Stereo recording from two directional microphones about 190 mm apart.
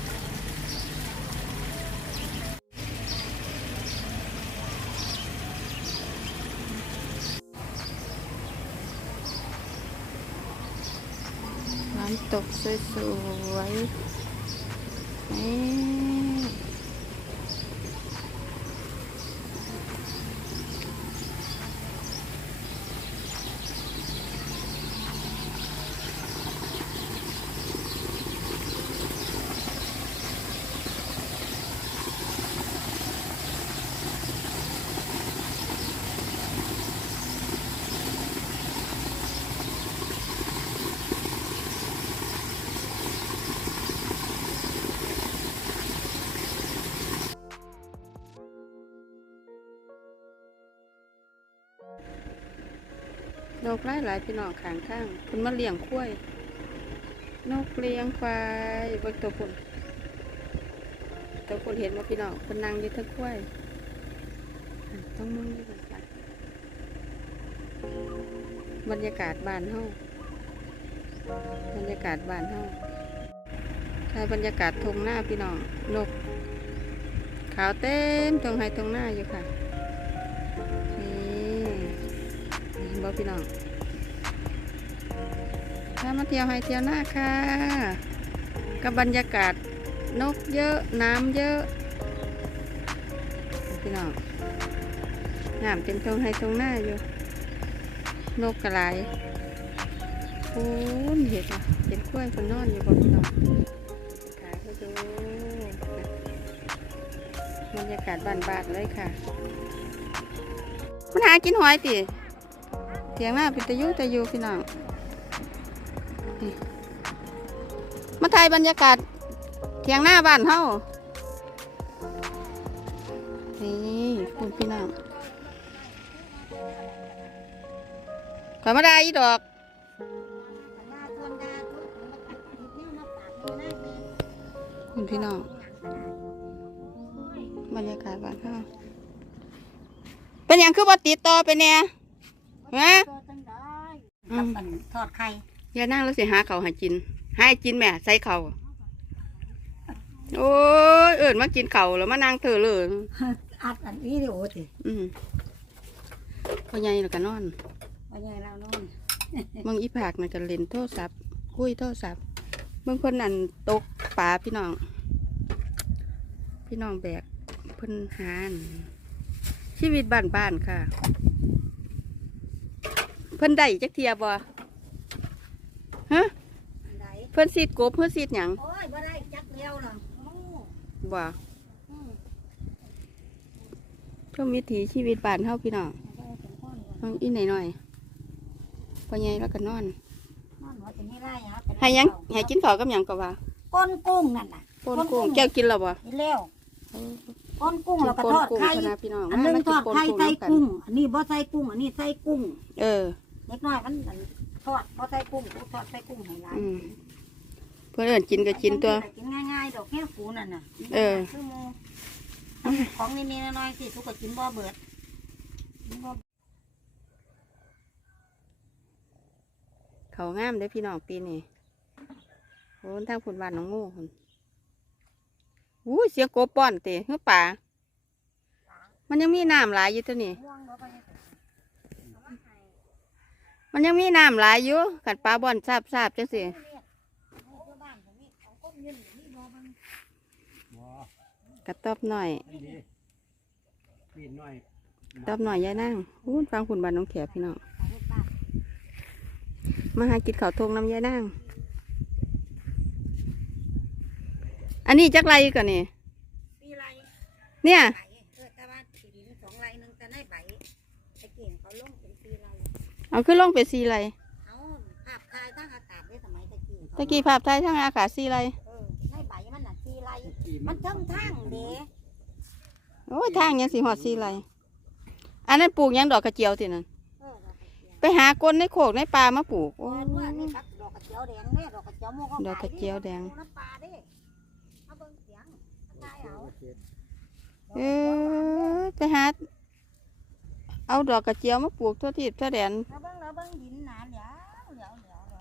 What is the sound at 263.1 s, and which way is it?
Speech, 5° right (ahead or behind).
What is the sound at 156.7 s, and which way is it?
Speech, 5° right (ahead or behind).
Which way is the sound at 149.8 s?
Centre (ahead or behind).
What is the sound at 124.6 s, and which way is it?
Speech, 15° right (ahead or behind).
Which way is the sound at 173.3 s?
5° left (ahead or behind).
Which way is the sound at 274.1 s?
25° left (ahead or behind).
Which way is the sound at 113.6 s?
Centre (ahead or behind).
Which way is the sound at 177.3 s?
10° right (ahead or behind).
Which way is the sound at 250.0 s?
10° right (ahead or behind).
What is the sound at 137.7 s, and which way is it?
A woman's voice, 10° right (ahead or behind).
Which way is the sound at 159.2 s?
40° right (ahead or behind).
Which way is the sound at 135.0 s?
Centre (ahead or behind).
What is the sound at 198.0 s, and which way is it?
Speech, 10° left (ahead or behind).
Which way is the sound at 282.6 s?
5° right (ahead or behind).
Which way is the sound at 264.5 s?
60° right (ahead or behind).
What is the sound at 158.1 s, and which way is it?
Speech, 50° right (ahead or behind).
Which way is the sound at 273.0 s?
5° left (ahead or behind).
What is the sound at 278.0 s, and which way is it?
Speech, centre (ahead or behind).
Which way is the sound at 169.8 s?
10° right (ahead or behind).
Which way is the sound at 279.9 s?
40° right (ahead or behind).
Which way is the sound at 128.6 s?
5° left (ahead or behind).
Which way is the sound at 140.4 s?
10° right (ahead or behind).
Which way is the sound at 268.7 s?
20° right (ahead or behind).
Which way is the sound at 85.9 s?
Centre (ahead or behind).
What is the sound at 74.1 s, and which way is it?
Speech, centre (ahead or behind).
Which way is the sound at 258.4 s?
55° right (ahead or behind).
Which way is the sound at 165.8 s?
Centre (ahead or behind).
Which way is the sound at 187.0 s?
10° left (ahead or behind).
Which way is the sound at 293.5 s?
5° left (ahead or behind).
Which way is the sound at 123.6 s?
5° right (ahead or behind).